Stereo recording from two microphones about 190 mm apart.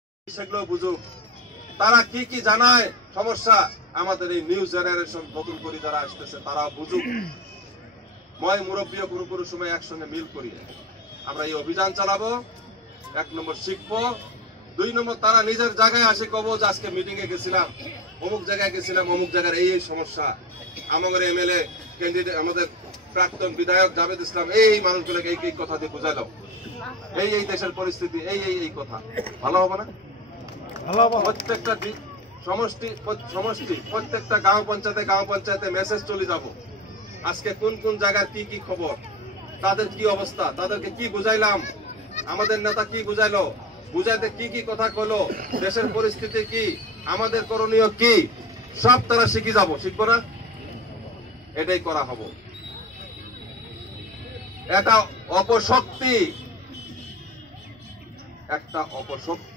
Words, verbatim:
সেগুলো বুঝুক, তারা কি কি জানায় সমস্যা আমাদের এই নিউ জেনারেশন নতুন করে যারা আসতেছে তারা বুঝুক। ময় মুরব্বীও কোনো কোনো সময় একসঙ্গে মিল করি আমরা এই অভিযান চালাবো। এক নম্বর শিখবো, দুই নম্বর তারা নিজের জায়গায় আসে কব যে আজকে মিটিং এ গেছিলাম, অমুক জায়গায় গেছিলাম, অমুক জায়গার এই এই সমস্যা, আমাদের এমএলএ ক্যান্ডিডেট আমাদের প্রাক্তন বিধায়ক জাভেদ ইসলাম এই মানুষগুলোকে এই এই কথা দিয়ে বুঝালো, এই এই দেশের পরিস্থিতি, এই এই এই কথা। ভালো হবে না? প্রত্যেকটা সমষ্টি সমষ্টি প্রত্যেকটা গাঁও পঞ্চায়েতে গাঁও পঞ্চায়েতে মেসেজ চলে যাব আজকে কোন কোন জায়গার কি কি খবর, তাদের কি অবস্থা, তাদেরকে কি বুঝাইলাম, আমাদের নেতা কি বুঝাইলো, বুঝাইতে কি কি কথা কইলো, দেশের পরিস্থিতি কি, আমাদের করণীয় কি, সব তারা শিখে যাব। শিখবো না? এটাই করা হবো। এটা অপশক্তি, একটা অপশক্তি।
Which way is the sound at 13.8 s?
25° right (ahead or behind).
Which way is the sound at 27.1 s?
15° right (ahead or behind).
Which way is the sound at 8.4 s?
15° right (ahead or behind).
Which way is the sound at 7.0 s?
50° left (ahead or behind).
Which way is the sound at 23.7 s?
60° right (ahead or behind).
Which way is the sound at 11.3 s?
20° right (ahead or behind).